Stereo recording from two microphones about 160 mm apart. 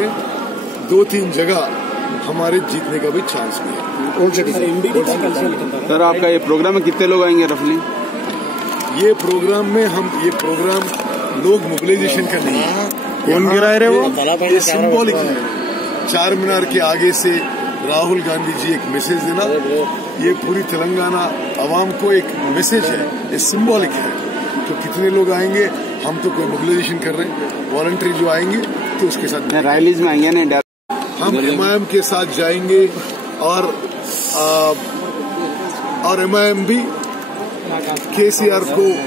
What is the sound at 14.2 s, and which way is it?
Speech, 60° left (ahead or behind).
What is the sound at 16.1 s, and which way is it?
Speech, 20° left (ahead or behind).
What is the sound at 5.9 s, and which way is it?
A man's voice, 20° right (ahead or behind).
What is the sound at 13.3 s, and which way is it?
A man's voice, 15° left (ahead or behind).